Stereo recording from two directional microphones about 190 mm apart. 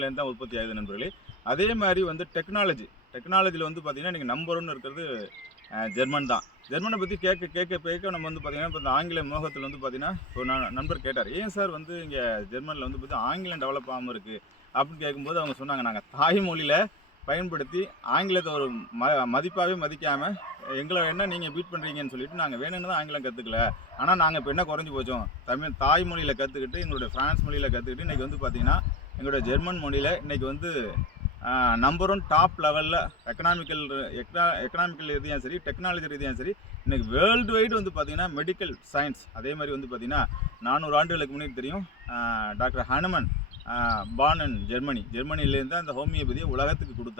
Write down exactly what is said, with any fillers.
தான் உற்பத்தி ஆகுது நண்பர்களே. அதே மாதிரி வந்து டெக்னாலஜி டெக்னாலஜியில் வந்து பார்த்திங்கன்னா இன்றைக்கி நம்பர் ஒன்று இருக்கிறது ஜெர்மன் தான். ஜெர்மனை பற்றி கேட்க கேட்க கேட்க நம்ம வந்து பார்த்திங்கன்னா இப்போ இந்த ஆங்கில மோகத்தில் வந்து பார்த்திங்கன்னா ஒரு நண்பர் கேட்டார், ஏன் சார் வந்து இங்கே ஜெர்மனில் வந்து பார்த்திங்கன்னா ஆங்கிலம் டெவலப் ஆகாமல் இருக்குது அப்படின்னு கேட்கும்போது அவங்க சொன்னாங்க, நாங்கள் தாய்மொழியில் பயன்படுத்தி ஆங்கிலத்தை ஒரு ம மதிப்பாகவே மதிக்காமல் எங்களை என்ன நீங்கள் பீட் பண்ணுறீங்கன்னு சொல்லிட்டு நாங்கள் வேணும்னு தான் ஆங்கிலம் கற்றுக்கல. ஆனால் நாங்கள் இப்போ என்ன குறைஞ்சி போச்சோம், தமிழ் தாய்மொழியில் கற்றுக்கிட்டு எங்களுடைய ஃப்ரான்ஸ் மொழியில் கற்றுக்கிட்டு இன்றைக்கி வந்து பார்த்திங்கன்னா எங்களுடைய ஜெர்மன் மொழியில் இன்றைக்கி வந்து நம்பர் ஒன் டாப் லெவலில் எக்கனாமிக்கல் எக்கனா எக்கனாமிக்கல் ரீதியாகவும் சரி டெக்னாலஜி ரீதியாகவும் சரி இன்றைக்கி வேர்ல்டு வைடு வந்து பார்த்திங்கன்னா மெடிக்கல் சயின்ஸ். அதே மாதிரி வந்து பார்த்திங்கன்னா நானூறு ஆண்டுகளுக்கு முன்னாடி தெரியும் doctor Hanuman born in Germany ஜெர்மனிலேருந்து அந்த ஹோமியோபதியை உலகத்துக்கு கொடுத்தார்.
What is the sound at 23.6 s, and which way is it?
A man's voice, 25° left (ahead or behind).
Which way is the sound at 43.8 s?
15° left (ahead or behind).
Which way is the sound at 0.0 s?
30° left (ahead or behind).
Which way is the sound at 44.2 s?
30° left (ahead or behind).